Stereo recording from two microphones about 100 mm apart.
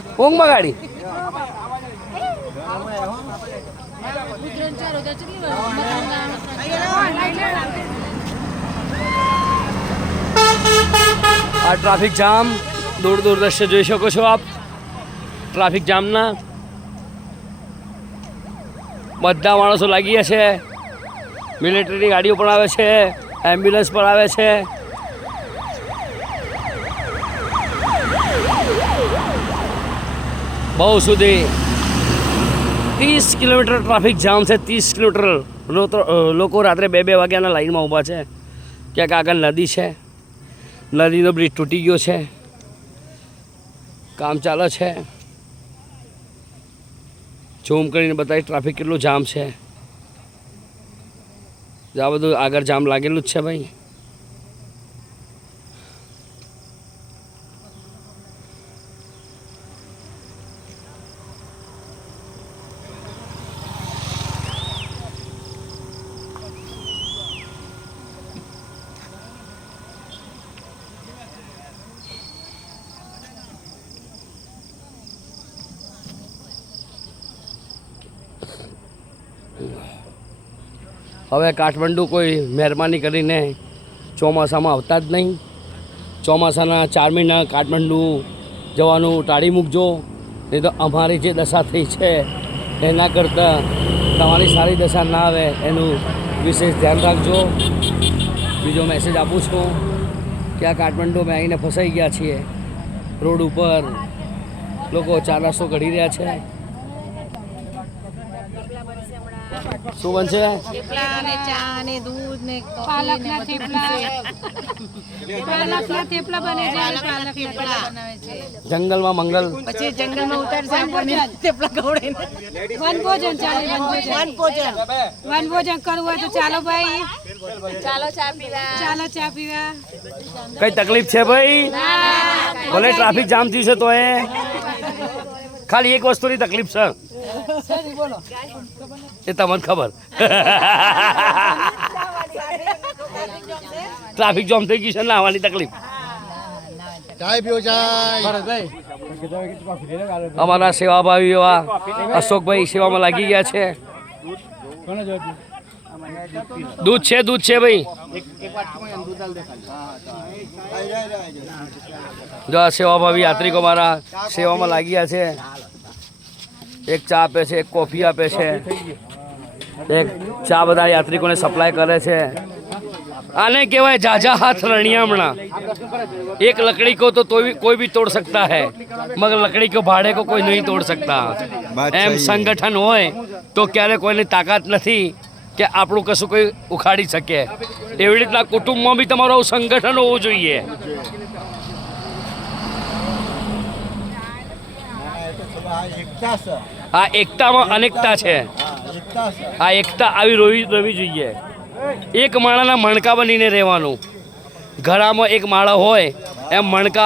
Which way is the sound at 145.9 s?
30° right (ahead or behind).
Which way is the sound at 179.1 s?
20° left (ahead or behind).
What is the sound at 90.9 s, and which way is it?
A man's voice, 55° left (ahead or behind).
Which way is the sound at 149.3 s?
90° left.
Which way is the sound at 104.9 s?
70° left (ahead or behind).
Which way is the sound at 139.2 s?
Centre (ahead or behind).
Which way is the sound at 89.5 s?
65° left (ahead or behind).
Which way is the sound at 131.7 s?
10° left (ahead or behind).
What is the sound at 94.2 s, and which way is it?
Speech, 40° left (ahead or behind).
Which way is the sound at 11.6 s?
30° right (ahead or behind).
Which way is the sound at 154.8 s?
75° left (ahead or behind).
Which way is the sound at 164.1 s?
20° left (ahead or behind).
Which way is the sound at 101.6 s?
85° left.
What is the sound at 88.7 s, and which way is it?
Speech, 60° left (ahead or behind).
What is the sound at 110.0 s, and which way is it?
Speech, 45° left (ahead or behind).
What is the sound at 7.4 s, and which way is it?
Vehicle, centre (ahead or behind).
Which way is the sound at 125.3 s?
5° left (ahead or behind).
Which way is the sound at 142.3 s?
20° right (ahead or behind).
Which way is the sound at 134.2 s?
15° left (ahead or behind).